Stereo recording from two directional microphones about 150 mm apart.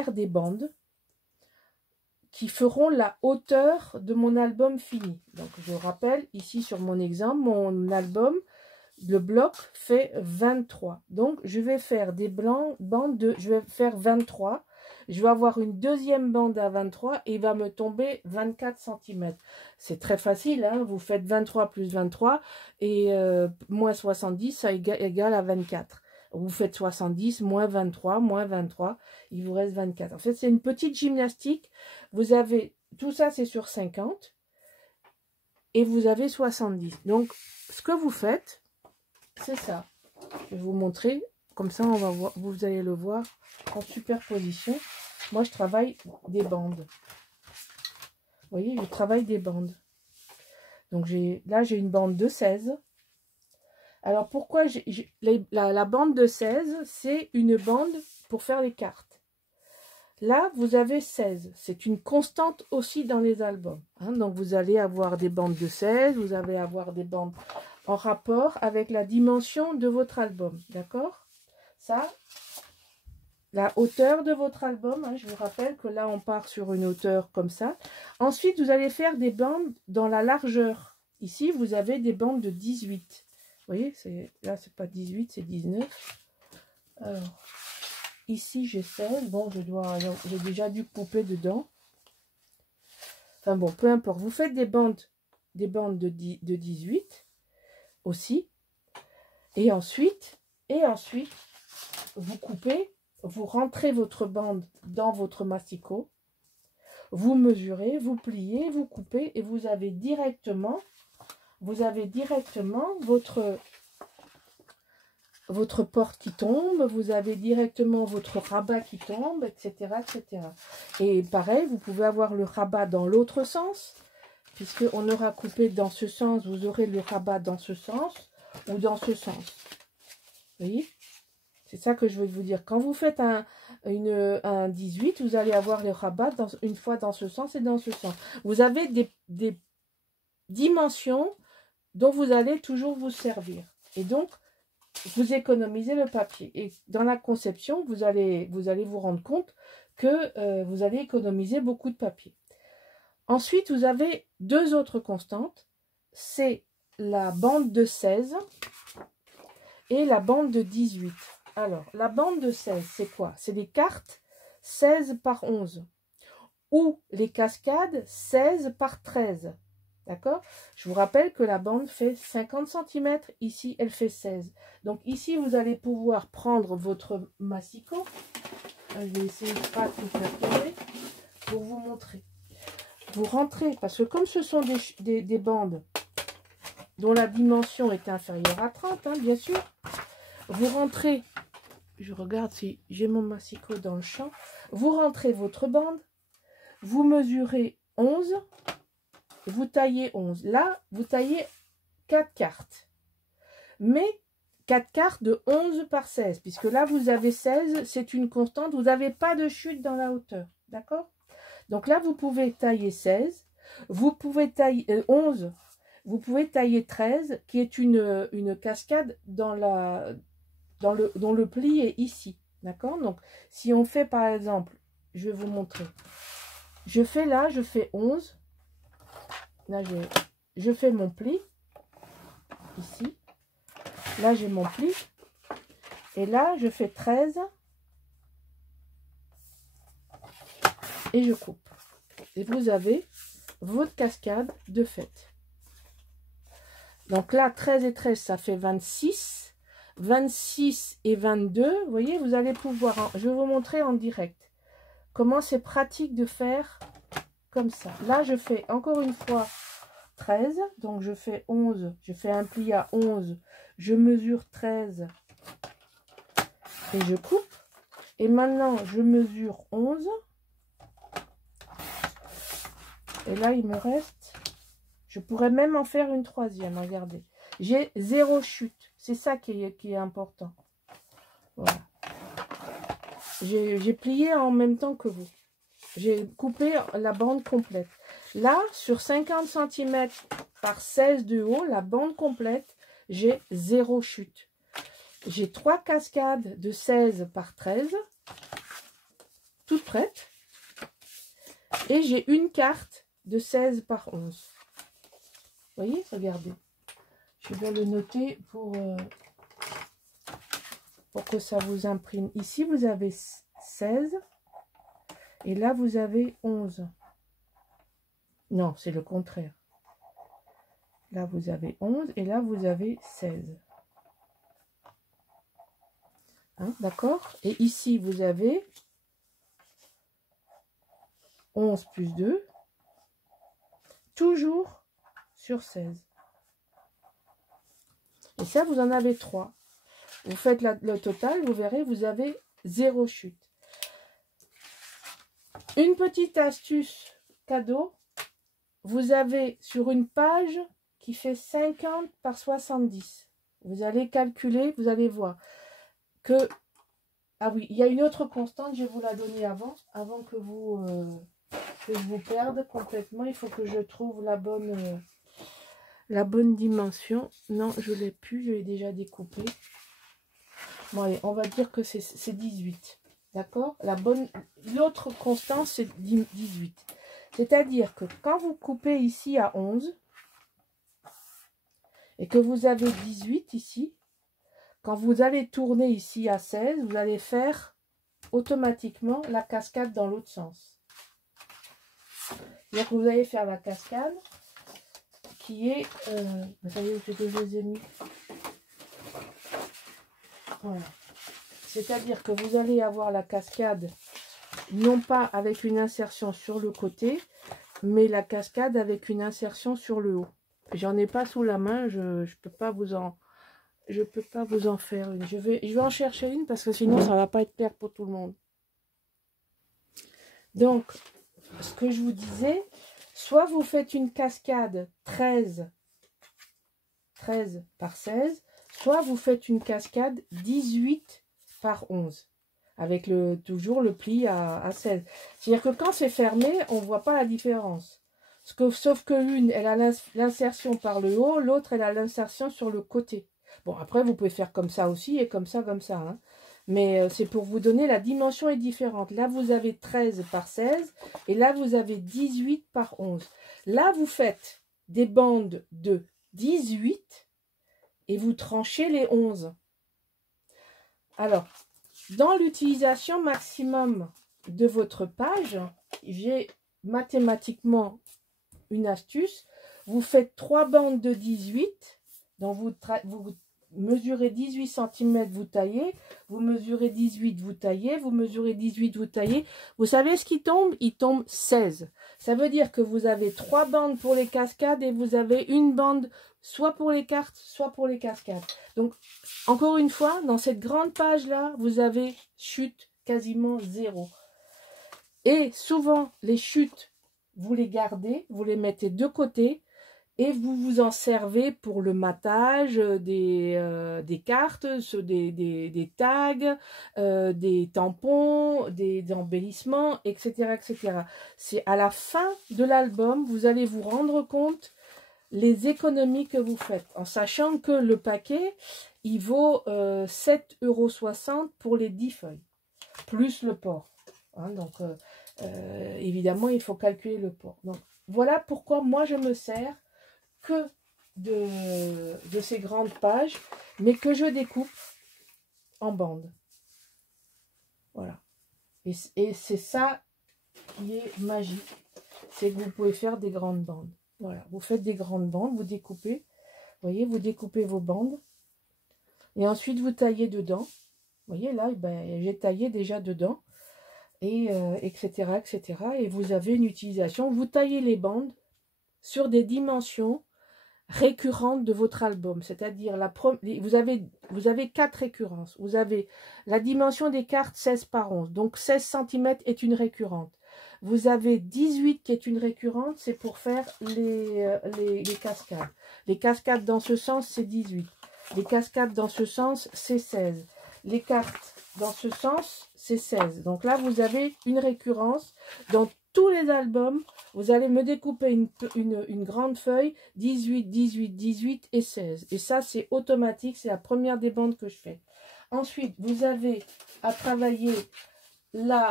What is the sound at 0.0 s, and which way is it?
Speech, 30° right (ahead or behind).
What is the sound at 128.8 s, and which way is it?
Speech, 30° right (ahead or behind).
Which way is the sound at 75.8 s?
40° right (ahead or behind).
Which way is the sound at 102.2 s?
40° right (ahead or behind).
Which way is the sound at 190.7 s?
35° right (ahead or behind).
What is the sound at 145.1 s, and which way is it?
Speech, 40° right (ahead or behind).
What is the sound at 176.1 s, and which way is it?
Speech, 30° right (ahead or behind).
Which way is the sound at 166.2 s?
30° right (ahead or behind).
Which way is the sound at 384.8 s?
30° right (ahead or behind).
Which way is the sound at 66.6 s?
40° right (ahead or behind).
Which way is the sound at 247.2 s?
25° right (ahead or behind).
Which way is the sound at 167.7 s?
25° right (ahead or behind).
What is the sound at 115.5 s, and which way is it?
Speech, 25° right (ahead or behind).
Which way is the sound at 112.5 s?
40° right (ahead or behind).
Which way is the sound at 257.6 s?
25° right (ahead or behind).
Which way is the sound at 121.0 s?
30° right (ahead or behind).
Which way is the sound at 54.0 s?
30° right (ahead or behind).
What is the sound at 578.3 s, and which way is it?
Speech, 20° right (ahead or behind).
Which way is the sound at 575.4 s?
25° right (ahead or behind).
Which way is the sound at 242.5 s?
30° right (ahead or behind).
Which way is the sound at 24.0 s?
35° right (ahead or behind).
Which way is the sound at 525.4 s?
40° right (ahead or behind).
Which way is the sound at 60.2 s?
35° right (ahead or behind).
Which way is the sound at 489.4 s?
30° right (ahead or behind).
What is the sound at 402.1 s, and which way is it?
Speech, 45° right (ahead or behind).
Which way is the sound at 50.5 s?
25° right (ahead or behind).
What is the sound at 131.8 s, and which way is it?
Speech, 30° right (ahead or behind).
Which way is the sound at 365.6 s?
25° right (ahead or behind).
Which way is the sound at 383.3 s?
30° right (ahead or behind).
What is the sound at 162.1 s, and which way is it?
Speech, 40° right (ahead or behind).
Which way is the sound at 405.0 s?
30° right (ahead or behind).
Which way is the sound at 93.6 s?
25° right (ahead or behind).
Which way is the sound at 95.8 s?
30° right (ahead or behind).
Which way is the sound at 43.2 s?
35° right (ahead or behind).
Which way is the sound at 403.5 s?
20° right (ahead or behind).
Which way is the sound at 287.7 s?
25° right (ahead or behind).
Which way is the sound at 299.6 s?
35° right (ahead or behind).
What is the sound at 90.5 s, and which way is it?
Speech, 40° right (ahead or behind).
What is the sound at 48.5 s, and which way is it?
Speech, 30° right (ahead or behind).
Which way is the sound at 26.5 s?
35° right (ahead or behind).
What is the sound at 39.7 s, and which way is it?
Speech, 45° right (ahead or behind).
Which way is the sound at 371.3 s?
40° right (ahead or behind).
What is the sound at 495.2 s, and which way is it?
Speech, 30° right (ahead or behind).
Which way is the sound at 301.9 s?
35° right (ahead or behind).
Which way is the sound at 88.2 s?
25° right (ahead or behind).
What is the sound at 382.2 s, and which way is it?
Speech, 30° right (ahead or behind).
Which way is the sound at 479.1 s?
35° right (ahead or behind).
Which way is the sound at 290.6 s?
35° right (ahead or behind).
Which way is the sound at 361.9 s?
50° right (ahead or behind).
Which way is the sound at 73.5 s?
25° right (ahead or behind).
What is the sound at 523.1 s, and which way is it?
Speech, 40° right (ahead or behind).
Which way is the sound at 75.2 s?
25° right (ahead or behind).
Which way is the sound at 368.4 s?
25° right (ahead or behind).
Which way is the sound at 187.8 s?
35° right (ahead or behind).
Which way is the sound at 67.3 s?
25° right (ahead or behind).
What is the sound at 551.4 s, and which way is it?
Speech, 35° right (ahead or behind).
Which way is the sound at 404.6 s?
5° right (ahead or behind).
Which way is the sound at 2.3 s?
30° right (ahead or behind).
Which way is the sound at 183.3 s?
30° right (ahead or behind).